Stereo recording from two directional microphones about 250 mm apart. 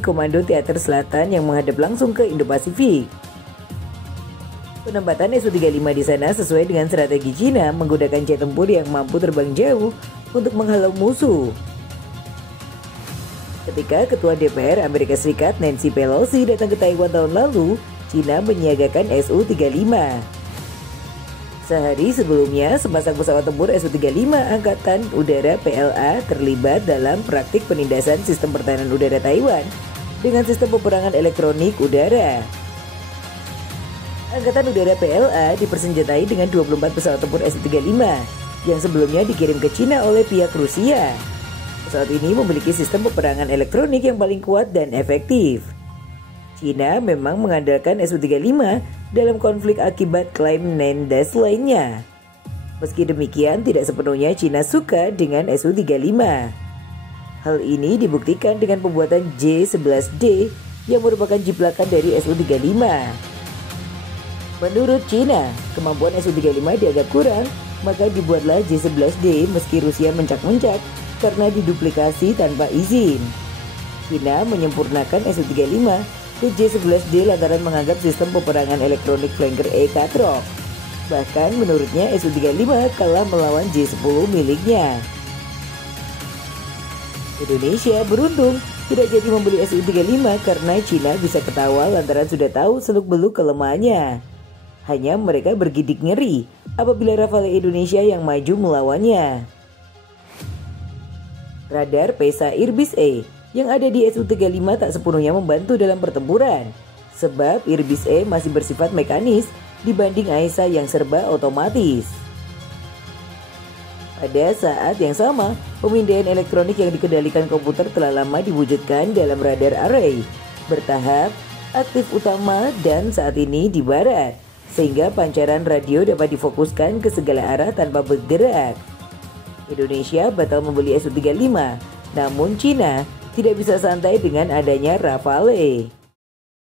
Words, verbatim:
Komando Teater Selatan yang menghadap langsung ke Indo-Pasifik. Penempatan S U tiga puluh lima di sana sesuai dengan strategi Cina menggunakan jet tempur yang mampu terbang jauh untuk menghalau musuh. Ketika Ketua D P R Amerika Serikat Nancy Pelosi datang ke Taiwan tahun lalu, Cina menyiagakan S U tiga puluh lima. Sehari sebelumnya, sepasang pesawat tempur S U tiga puluh lima Angkatan Udara P L A terlibat dalam praktik penindasan sistem pertahanan udara Taiwan dengan sistem peperangan elektronik udara. Angkatan Udara P L A dipersenjatai dengan dua puluh empat pesawat tempur S U tiga puluh lima yang sebelumnya dikirim ke Cina oleh pihak Rusia. Pesawat ini memiliki sistem peperangan elektronik yang paling kuat dan efektif. Cina memang mengandalkan S U tiga puluh lima dalam konflik akibat klaim Nandas lainnya. Meski demikian, tidak sepenuhnya Cina suka dengan S U tiga puluh lima. Hal ini dibuktikan dengan pembuatan J sebelas D yang merupakan jiplakan dari S U tiga puluh lima. Menurut Cina, kemampuan S U tiga puluh lima dianggap kurang, maka dibuatlah J sebelas D meski Rusia mencak-mencak karena diduplikasi tanpa izin. Cina menyempurnakan S U tiga puluh lima ke J sebelas D lantaran menganggap sistem peperangan elektronik flanker E katrok. Bahkan menurutnya S U tiga puluh lima kalah melawan J sepuluh miliknya. Indonesia beruntung tidak jadi membeli S U tiga puluh lima karena Cina bisa ketawa lantaran sudah tahu seluk-beluk kelemahannya. Hanya mereka bergidik ngeri apabila Rafale Indonesia yang maju melawannya. Radar Pesa Irbis E yang ada di S U tiga puluh lima tak sepenuhnya membantu dalam pertempuran, sebab Irbis E masih bersifat mekanis dibanding A E S A yang serba otomatis. Pada saat yang sama, pemindaian elektronik yang dikendalikan komputer telah lama diwujudkan dalam radar array, bertahap, aktif utama, dan saat ini di barat, sehingga pancaran radio dapat difokuskan ke segala arah tanpa bergerak. Indonesia batal membeli S U tiga puluh lima, namun Cina tidak bisa santai dengan adanya Rafale.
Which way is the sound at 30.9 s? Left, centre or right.
Left.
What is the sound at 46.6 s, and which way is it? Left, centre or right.
Speech, left.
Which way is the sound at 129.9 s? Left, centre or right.
Left.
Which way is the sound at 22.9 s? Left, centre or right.
Left.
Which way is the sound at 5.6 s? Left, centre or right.
Centre.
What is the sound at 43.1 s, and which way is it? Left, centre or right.
Speech, left.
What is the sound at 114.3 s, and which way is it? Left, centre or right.
Speech, left.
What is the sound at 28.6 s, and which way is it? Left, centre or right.
Speech, left.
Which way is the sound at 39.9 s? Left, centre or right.
Left.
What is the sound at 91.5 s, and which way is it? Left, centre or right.
Speech, left.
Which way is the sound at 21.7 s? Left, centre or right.
Left.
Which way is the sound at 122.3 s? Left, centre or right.
Left.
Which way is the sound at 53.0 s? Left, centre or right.
Left.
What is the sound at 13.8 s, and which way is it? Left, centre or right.
Speech, left.